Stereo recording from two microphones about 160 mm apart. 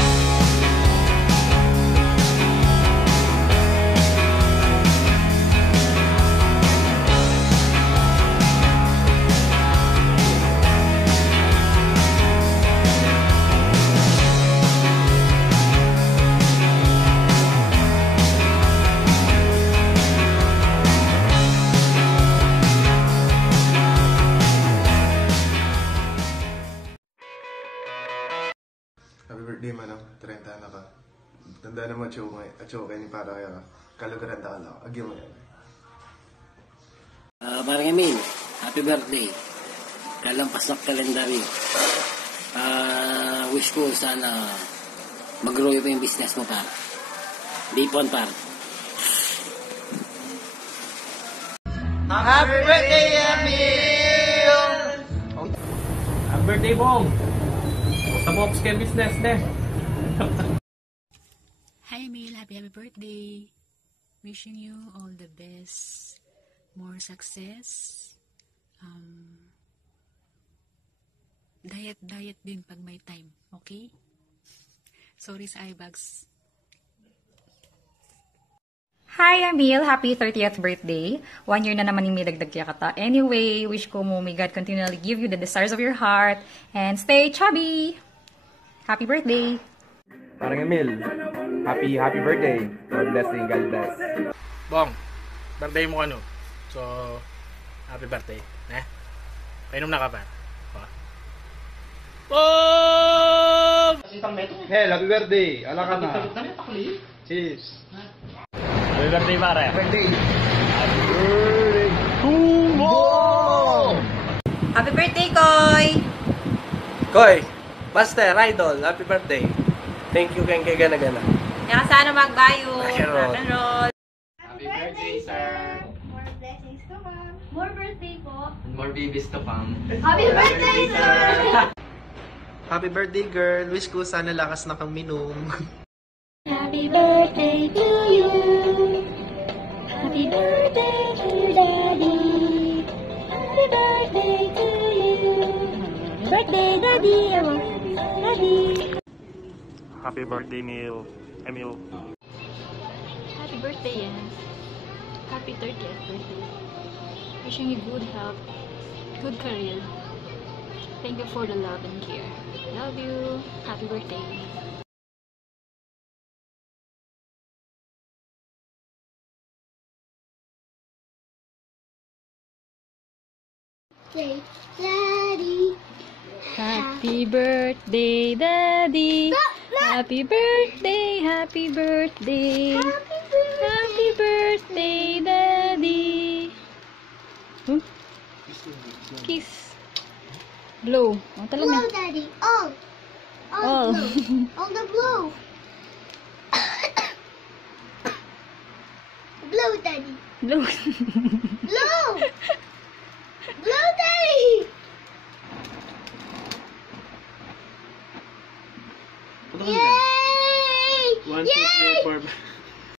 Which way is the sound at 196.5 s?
5° left (ahead or behind).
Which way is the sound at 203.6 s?
5° left (ahead or behind).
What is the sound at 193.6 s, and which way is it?
Speech, 15° right (ahead or behind).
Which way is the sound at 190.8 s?
15° right (ahead or behind).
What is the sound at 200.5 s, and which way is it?
Speech, 15° right (ahead or behind).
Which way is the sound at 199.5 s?
Centre (ahead or behind).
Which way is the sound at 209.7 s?
5° left (ahead or behind).